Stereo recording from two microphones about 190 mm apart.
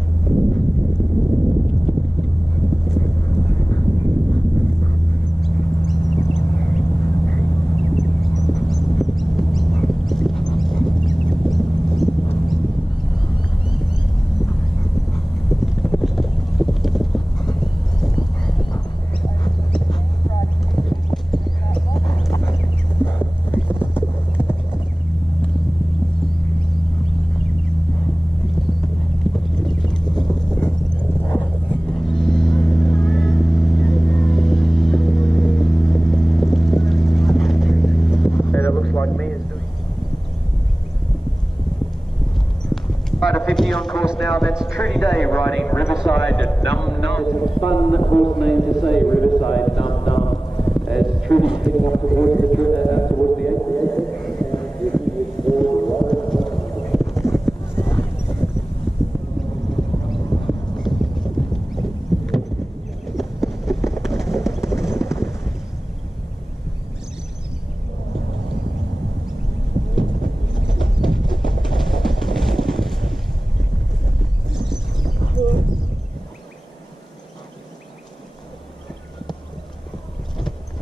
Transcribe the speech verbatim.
fifty on course now, that's Trudy Day riding Riverside Num Num. It's a fun horse name to say, Riverside Num Num, as Trudy's heading up towards the, uh, towards the eighth.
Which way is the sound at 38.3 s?
15° left (ahead or behind).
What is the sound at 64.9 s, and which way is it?
Clip-clop, 15° left (ahead or behind).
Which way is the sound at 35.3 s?
Centre (ahead or behind).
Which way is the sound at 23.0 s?
10° left (ahead or behind).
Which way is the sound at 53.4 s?
Centre (ahead or behind).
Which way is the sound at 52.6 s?
25° left (ahead or behind).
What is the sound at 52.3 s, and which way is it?
Speech, 5° left (ahead or behind).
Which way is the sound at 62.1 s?
Centre (ahead or behind).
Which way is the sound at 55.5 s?
Centre (ahead or behind).